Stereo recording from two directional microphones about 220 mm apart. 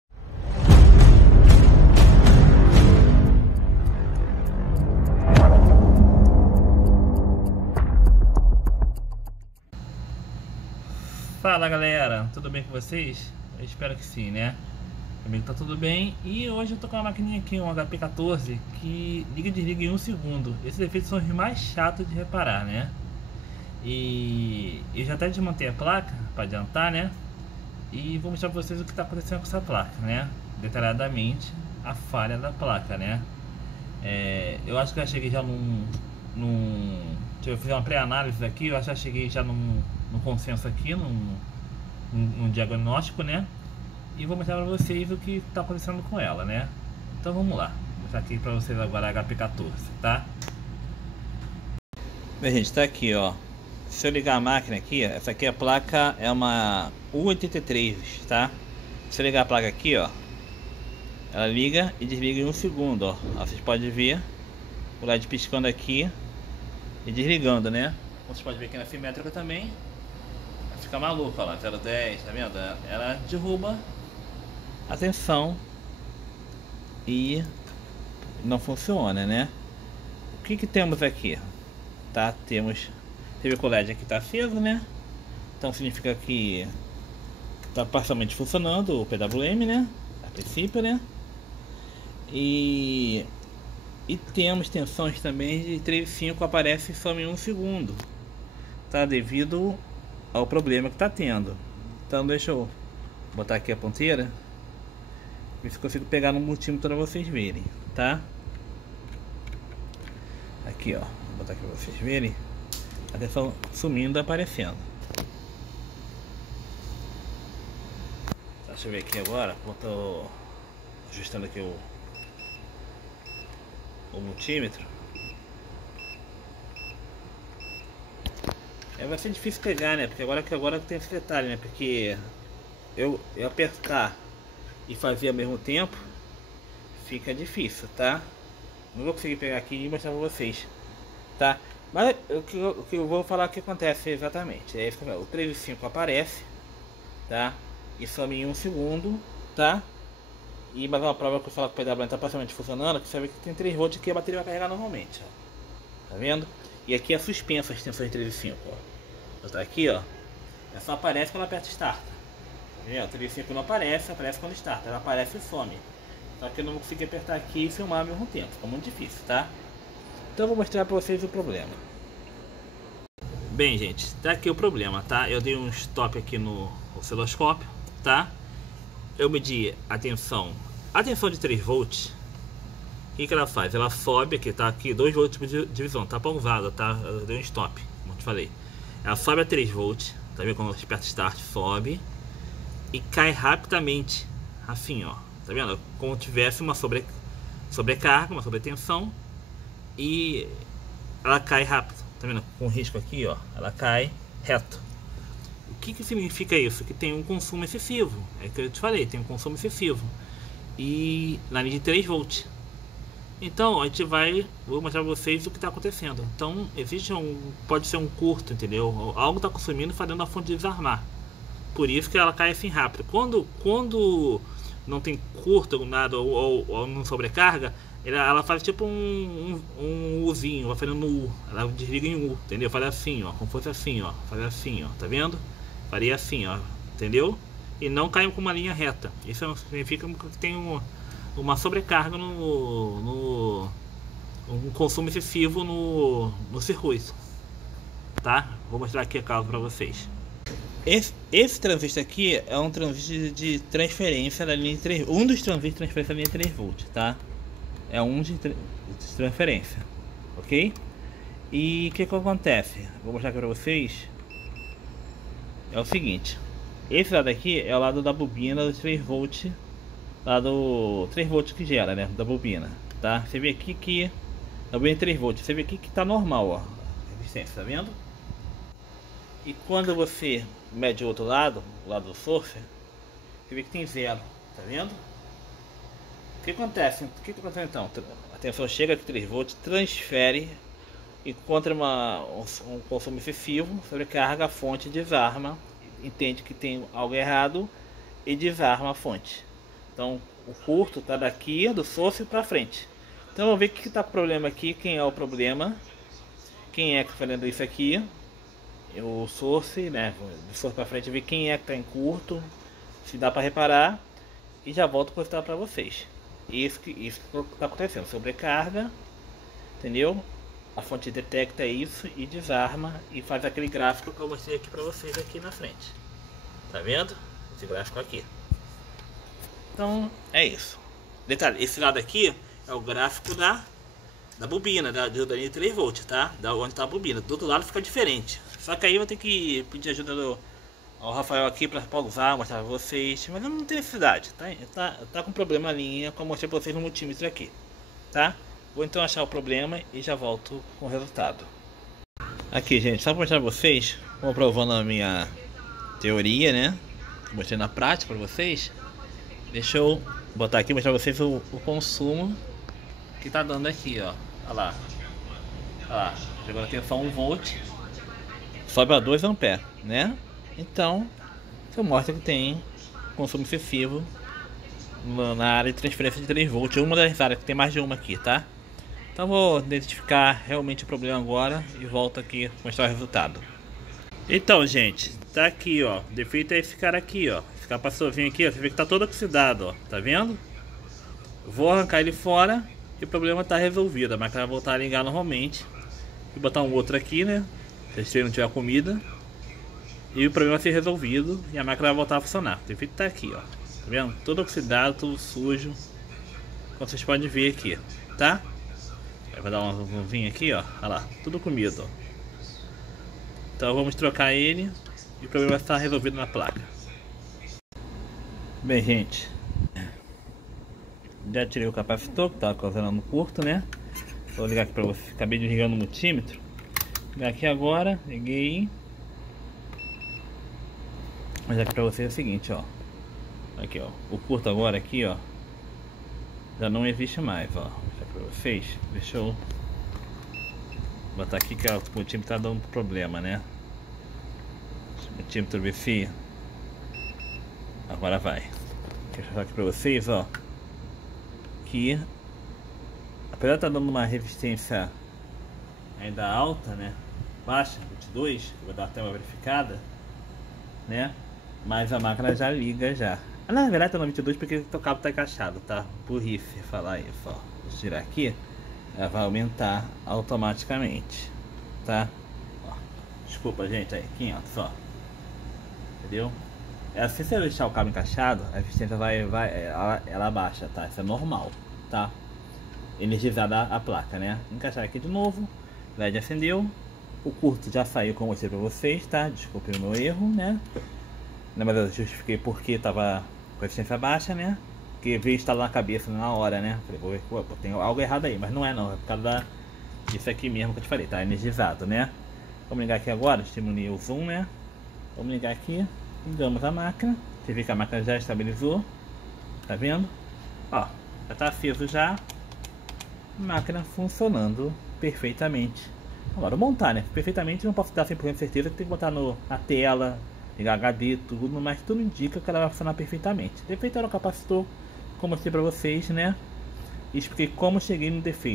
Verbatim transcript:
Fala galera, tudo bem com vocês? Eu espero que sim, né? Comigo tá tudo bem. E hoje eu tô com uma maquininha aqui, um H P quatorze, que liga e desliga em um segundo. Esses efeitos são os mais chatos de reparar, né? E eu já até desmontei a placa para adiantar, né? E vou mostrar pra vocês o que tá acontecendo com essa placa, né? Detalhadamente a falha da placa, né? É, eu acho que eu cheguei já num... num deixa eu fazer uma pré-análise aqui. Eu acho que eu cheguei já num... no consenso aqui, num, num, num diagnóstico, né? E vou mostrar para vocês o que está acontecendo com ela, né? Então vamos lá, vou mostrar aqui para vocês agora a H P quatorze, tá? Bem, gente, tá aqui, ó. Se eu ligar a máquina aqui, essa aqui a placa é uma U oitenta e três, tá? Se eu ligar a placa aqui, ó, ela liga e desliga em um segundo, ó. Ó, vocês podem ver o L E D piscando aqui e desligando, né? Vocês podem ver aqui na simétrica também. Fica maluco, ó lá, zero dez, tá vendo? Ela derruba a tensão e não funciona, né? O que que temos aqui? Tá, temos T V com L E D aqui tá aceso, né? Então significa que tá parcialmente funcionando o P W M, né? A princípio, né? E, e temos tensões também de três vírgula cinco, aparece só em um segundo, tá? Devido ao problema que tá tendo. Então deixa eu botar aqui a ponteira, ver se consigo pegar no multímetro para vocês verem, tá? Aqui, ó, vou botar aqui para vocês verem a tensão sumindo, aparecendo. Deixa eu ver aqui agora, eu tô ajustando aqui o o multímetro. É, vai ser difícil pegar, né? Porque agora que agora tem esse detalhe, né? Porque eu, eu apertar e fazer ao mesmo tempo fica difícil, tá? Não vou conseguir pegar aqui e mostrar pra vocês, tá? Mas o que eu, o que eu vou falar que acontece exatamente é isso que o três vírgula cinco aparece, tá? E some em um segundo, tá? E mais uma prova que eu falo que o P W M tá parcialmente funcionando, que você vê que tem três volts que a bateria vai carregar normalmente, ó. Tá vendo? E aqui é suspensa as tensões de três vírgula cinco, ó. Tá aqui, ó. Ela só aparece quando aperta Start. Tá vendo? três vírgula cinco não aparece, aparece quando Start. Ela aparece e some. Só que eu não vou conseguir apertar aqui e filmar ao mesmo tempo. Fica muito difícil, tá? Então eu vou mostrar pra vocês o problema. Bem, gente, tá aqui o problema, tá? Eu dei um stop aqui no osciloscópio, tá? Eu medi a tensão. A tensão de três volts. O que que ela faz? Ela sobe aqui, tá? Aqui dois volts de divisão, tá pausada, tá? Eu dei um stop, como eu te falei. Ela sobe a três volts, tá vendo? Quando eu aperto Start, sobe e cai rapidamente, assim, ó. Tá vendo? Como tivesse uma sobre, sobrecarga, uma sobretensão, e ela cai rápido, tá vendo? Com risco aqui, ó, ela cai reto. O que que significa isso? Que tem um consumo excessivo, é que eu te falei, tem um consumo excessivo, e na linha de três volts. Então a gente vai, vou mostrar pra vocês o que está acontecendo. Então existe um, pode ser um curto, entendeu? Algo está consumindo, fazendo a fonte desarmar. Por isso que ela cai assim rápido. Quando, quando não tem curto, nada, ou, ou, ou não sobrecarga, ela, ela faz tipo um, um, um Uzinho, vai fazendo no U. Ela desliga em U, entendeu? Faz assim, ó, como fosse assim, ó, faz assim, ó, tá vendo? Faria assim, ó, entendeu? E não cai com uma linha reta. Isso significa que tem um uma sobrecarga no, no um consumo excessivo no, no circuito, tá? Vou mostrar aqui a causa para vocês. Esse, esse transistor aqui é um transistor de transferência da linha de três, um dos transistores de transferência da linha de três volts, tá? É um de, de transferência, ok? E o que que acontece? Vou mostrar aqui para vocês. É o seguinte, esse lado aqui é o lado da bobina dos três volts, lá do três volts que gera, né, da bobina, tá? Você vê aqui que a bobina três volts, você vê aqui que tá normal, ó, resistência, tá vendo? E quando você mede o outro lado, o lado do source, Você vê que tem zero, tá vendo? O que acontece? O que acontece então? A tensão chega aqui três volts, transfere, encontra uma, um consumo excessivo, sobrecarga a fonte, desarma, entende que tem algo errado e desarma a fonte. Então o curto está daqui do source para frente. Então vamos ver o que está com o problema aqui, quem é o problema, quem é que está fazendo isso aqui, o source, né, do source para frente, ver quem é que está em curto, se dá para reparar, e já volto a mostrar para vocês. Isso que isso está acontecendo, sobrecarga, entendeu? A fonte detecta isso e desarma e faz aquele gráfico que eu mostrei aqui para vocês aqui na frente. Tá vendo? Esse gráfico aqui. Então é isso. Detalhe, esse lado aqui é o gráfico da, da bobina, da, da linha de três volts, tá? Da onde está a bobina. Do outro lado fica diferente. Só que aí eu vou ter que pedir ajuda do, ao Rafael aqui para pausar, mostrar para vocês. Mas não tem necessidade, tá? Tá, tá com problema a linha, como eu mostrei para vocês no multímetro aqui, tá? Vou então achar o problema e já volto com o resultado. Aqui, gente, só para mostrar para vocês, vou provando a minha teoria, né? Mostrei na prática para vocês. Deixa eu botar aqui e mostrar para vocês o, o consumo que tá dando aqui, ó. Olha lá. Olha lá. Agora tem só um volt. Sobe a dois amperes, né? Então, eu mostro que tem consumo excessivo na área de transferência de três volts. Uma das áreas que tem mais de uma aqui, tá? Então vou identificar realmente o problema agora e volto aqui mostrar o resultado. Então, gente, tá aqui, ó. O defeito é esse cara aqui, ó. Esse capacitorzinho aqui, ó. Você vê que tá todo oxidado, ó. Tá vendo? Vou arrancar ele fora e o problema tá resolvido. A máquina vai voltar a ligar normalmente. Vou botar um outro aqui, né? Se não tiver comida. E o problema vai ser resolvido e a máquina vai voltar a funcionar. O defeito tá aqui, ó. Tá vendo? Todo oxidado, tudo sujo. Como vocês podem ver aqui, tá? Eu vou dar um zoomzinho aqui, ó. Olha lá, tudo comido, ó. Então vamos trocar ele e o problema está resolvido na placa. Bem, gente, já tirei o capacitor que estava causando curto, né? Vou ligar aqui para você. Acabei de ligar no multímetro. Vou ligar aqui agora, liguei. Mas aqui para vocês é o seguinte, ó. Aqui, ó. O curto agora aqui, ó, já não existe mais, ó. Aqui para vocês. Deixa eu botar aqui que ó, o multímetro tá dando problema, né? O multímetro V C. Agora vai. Deixa eu falar aqui pra vocês, ó. Que apesar de estar dando uma resistência ainda alta, né? Baixa, vinte e dois, vou dar até uma verificada, né? Mas a máquina já liga já. Ah, na verdade tá no vinte e dois porque o cabo tá encaixado, tá? Burrice falar isso, ó. Vou tirar aqui. Ela vai aumentar automaticamente, tá? Ó, desculpa, gente, aí, aqui, ó, só. Entendeu? É, se você deixar o cabo encaixado, a resistência vai, vai, ela, ela baixa, tá? Isso é normal, tá? Energizada a placa, né? Encaixar aqui de novo, o L E D acendeu, o curto já saiu como eu mostrei pra vocês, tá? Desculpe o meu erro, né? Mas eu justifiquei porque tava com a resistência baixa, né? Que veio instalar na cabeça na hora, né? Falei, pô, tem algo errado aí, mas não é não, é por causa da, disso aqui mesmo que eu te falei, tá energizado, né? Vamos ligar aqui agora, estimulei o zoom, né? Vamos ligar aqui, ligamos a máquina, você vê que a máquina já estabilizou, tá vendo? Ó, já tá aceso já, máquina funcionando perfeitamente. Agora, montar, né? Perfeitamente não posso dar cem por cento de certeza, que tem que botar no, na tela, ligar H D, tudo, mas tudo indica que ela vai funcionar perfeitamente. Defeito era o capacitor, como eu mostrei pra vocês, né? E expliquei como cheguei no defeito.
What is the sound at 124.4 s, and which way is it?
Speech, 5° right (ahead or behind).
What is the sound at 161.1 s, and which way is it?
Speech, 15° left (ahead or behind).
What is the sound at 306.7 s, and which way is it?
Speech, 5° left (ahead or behind).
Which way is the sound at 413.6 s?
5° left (ahead or behind).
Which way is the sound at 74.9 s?
5° left (ahead or behind).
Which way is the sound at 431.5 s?
10° left (ahead or behind).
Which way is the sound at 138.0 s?
10° left (ahead or behind).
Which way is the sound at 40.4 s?
10° left (ahead or behind).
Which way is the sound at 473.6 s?
15° left (ahead or behind).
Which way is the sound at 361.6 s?
Centre (ahead or behind).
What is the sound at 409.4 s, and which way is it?
Speech, centre (ahead or behind).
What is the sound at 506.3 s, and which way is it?
Speech, 20° left (ahead or behind).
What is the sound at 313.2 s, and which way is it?
Speech, 5° left (ahead or behind).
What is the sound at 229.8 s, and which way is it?
Speech, 5° left (ahead or behind).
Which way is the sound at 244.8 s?
10° left (ahead or behind).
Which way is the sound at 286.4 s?
15° left (ahead or behind).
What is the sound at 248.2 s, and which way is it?
Speech, 5° left (ahead or behind).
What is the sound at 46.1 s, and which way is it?
Speech, 10° left (ahead or behind).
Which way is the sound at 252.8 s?
5° left (ahead or behind).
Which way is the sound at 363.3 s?
10° left (ahead or behind).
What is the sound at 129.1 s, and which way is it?
Speech, 10° left (ahead or behind).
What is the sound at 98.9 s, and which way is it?
Speech, 10° right (ahead or behind).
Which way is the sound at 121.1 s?
5° right (ahead or behind).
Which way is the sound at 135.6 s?
10° left (ahead or behind).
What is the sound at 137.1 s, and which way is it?
Speech, 10° left (ahead or behind).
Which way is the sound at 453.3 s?
10° left (ahead or behind).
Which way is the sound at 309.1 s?
10° left (ahead or behind).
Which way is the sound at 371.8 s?
15° left (ahead or behind).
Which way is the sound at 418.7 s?
15° left (ahead or behind).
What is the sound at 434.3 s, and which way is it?
A man's voice, 5° left (ahead or behind).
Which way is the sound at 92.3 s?
25° left (ahead or behind).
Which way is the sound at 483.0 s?
20° left (ahead or behind).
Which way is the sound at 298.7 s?
10° left (ahead or behind).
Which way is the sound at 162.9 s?
20° left (ahead or behind).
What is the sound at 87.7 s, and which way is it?
Speech, 20° left (ahead or behind).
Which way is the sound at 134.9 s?
25° left (ahead or behind).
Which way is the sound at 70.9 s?
Centre (ahead or behind).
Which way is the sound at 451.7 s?
5° left (ahead or behind).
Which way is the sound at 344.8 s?
5° left (ahead or behind).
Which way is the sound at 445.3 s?
Centre (ahead or behind).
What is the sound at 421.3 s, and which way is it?
A man's voice, 5° left (ahead or behind).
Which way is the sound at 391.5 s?
5° left (ahead or behind).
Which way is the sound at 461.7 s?
20° left (ahead or behind).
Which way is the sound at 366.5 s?
5° left (ahead or behind).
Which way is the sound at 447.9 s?
Centre (ahead or behind).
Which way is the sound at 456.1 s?
10° left (ahead or behind).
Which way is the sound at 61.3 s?
5° left (ahead or behind).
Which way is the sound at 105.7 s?
15° right (ahead or behind).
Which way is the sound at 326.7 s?
Centre (ahead or behind).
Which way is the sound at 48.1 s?
10° left (ahead or behind).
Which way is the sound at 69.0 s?
Centre (ahead or behind).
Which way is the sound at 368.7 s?
5° left (ahead or behind).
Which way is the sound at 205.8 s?
5° left (ahead or behind).